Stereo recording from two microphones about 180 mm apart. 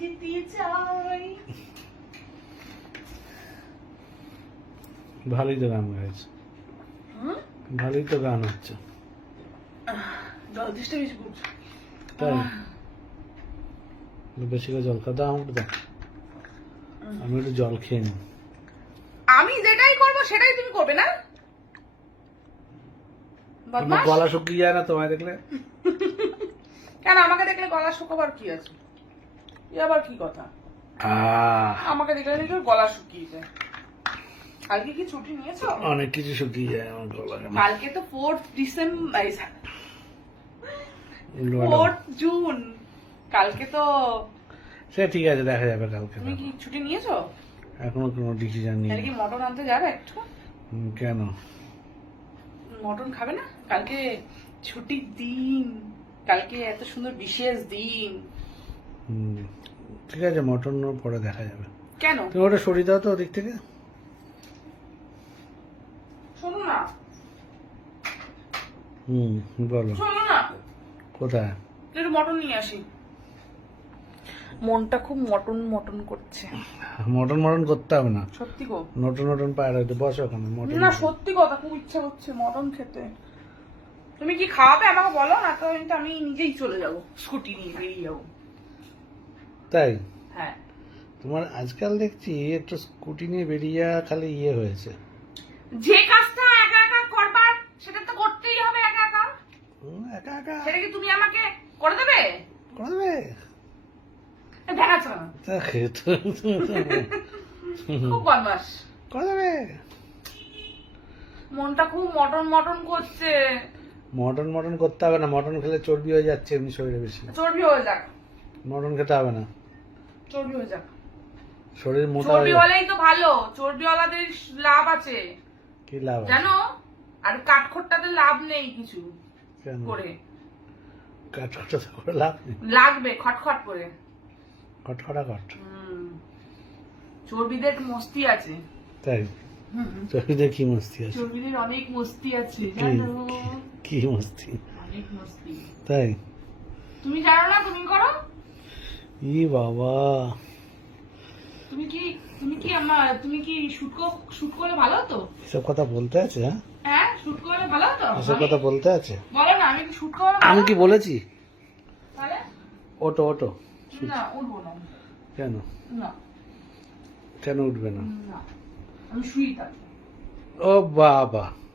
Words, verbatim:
ভালোই তো গান গাইছে, ভালোই তো গান হচ্ছে। তাই বেশি করে জল খাওয়া দাও, আমাকে দাও, আমি একটু জল খেয়ে নি। আমি যেটাই করবো সেটাই তুমি করবে না? গলা শুকিয়ে যায় না তোমায় দেখলে? কেন আমাকে দেখলে গলা শুকাবার কি আছে? আবার কি কথা, আমাকে দেখলে গলা শুকিয়ে যায়? কালকে কি ছুটি নিয়েছো? অনেক কিছু শুকিয়ে যায় আমার গলা। কালকে তো ফোর্থ ডিসেম্বর, ফোর্থ জুন, কালকে তো। সে ঠিক আছে, দেখা যাবে কালকে। তুমি কি ছুটি নিয়েছো? এখনো কোনো ডিসিশন নেই। তাহলে কি মটন আনতে যাবে একটু? কেন মটন খাবে না? কালকে ছুটির দিন, কালকে এত সুন্দর বিশেষ দিন। হুম ঠিক আছে, মটন পরে দেখা যাবে। কেন? তুমি ওটা সরিয়ে দাও তো ওদিক থেকে। শোনো না। হুম বলো। শোনো না। কোথায়? একটু মটন নিয়ে আসি। মনটা খুব মটন মটন করছে। মটন মটন করতে হবে না, সত্যি গো। নটন নটন পায় রাখতে বসো ওখানে। মটন না, সত্যি কথা, খুব ইচ্ছা হচ্ছে মটন খেতে। তুমি কি খাওয়াবে আমাকে বলো না, তো আমি নিজেই চলে যাব, স্কুটি নিয়ে বেরিয়ে যাবো। তাই? হ্যাঁ। তোমার আজকাল দেখছি একটু স্কুটি নিয়ে বেরিয়ে খালি ইয়ে হয়েছে। যে কাজটা একা একা করবার সেটা তো করতেই হবে একা একা। একা একা সেটা কি তুমি আমাকে করে দেবে? করে দেবে দেখাচ্ছ না? খুব বদমাশ। করে দেবে। মনটা খুব মটন মটন করছে। মটন মটন করতে হবে না, মটন খেলে চর্বি হয়ে যাচ্ছে এমনি শরীরে বেশি। চর্বি হয়ে যাক, মটন খেতে হবে না। চর্বি হয়ে যাক, শরীর মোটা। চর্বি হলেই তো ভালো, চর্বিওয়ালাদের লাভ আছে। কি লাভ জানো? আর কাঠখোট্টাতে লাভ নেই কিছু করে। কাঠখোট্টাতে করে লাভ নেই, লাগবে খটখট করে। খটখটা খট। হুম চর্বিদের মস্তি আছে। তাই? চর্বিদের কি মস্তি আছে? চর্বিদের অনেক মস্তি আছে জানো? কি মস্তি? অনেক মস্তি। তাই? তুমি জানো না, তুমি করো। ই বাবা, তুমি কি তুমি কি আমার তুমি কি শুট শুট করলে ভালো হতো? এসব কথা বলতে আছে? হ্যাঁ হ্যাঁ শুট করলে ভালো হতো। এসব কথা বলতে আছে? বলো না। আমি কি শুট করব? আমি কি বলেছি? তাহলে ওটো ওটো। না উঠবো না। কেন? না কেন উঠবে না? না আমি শুই থাকি। ও বাবা।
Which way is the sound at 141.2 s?
20° left (ahead or behind).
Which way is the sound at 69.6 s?
5° right (ahead or behind).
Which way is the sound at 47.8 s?
Centre (ahead or behind).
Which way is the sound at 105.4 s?
Centre (ahead or behind).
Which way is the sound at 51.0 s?
5° right (ahead or behind).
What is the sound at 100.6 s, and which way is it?
A woman's voice, 15° left (ahead or behind).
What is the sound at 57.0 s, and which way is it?
Speech, 20° left (ahead or behind).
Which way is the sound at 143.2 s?
45° left (ahead or behind).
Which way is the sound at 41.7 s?
5° left (ahead or behind).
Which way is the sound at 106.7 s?
15° left (ahead or behind).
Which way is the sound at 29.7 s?
10° right (ahead or behind).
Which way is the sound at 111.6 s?
15° left (ahead or behind).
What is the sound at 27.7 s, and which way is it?
Speech, centre (ahead or behind).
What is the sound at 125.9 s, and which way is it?
Speech, 10° right (ahead or behind).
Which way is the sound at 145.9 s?
10° right (ahead or behind).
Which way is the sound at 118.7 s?
Centre (ahead or behind).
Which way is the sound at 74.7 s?
Centre (ahead or behind).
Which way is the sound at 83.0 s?
Centre (ahead or behind).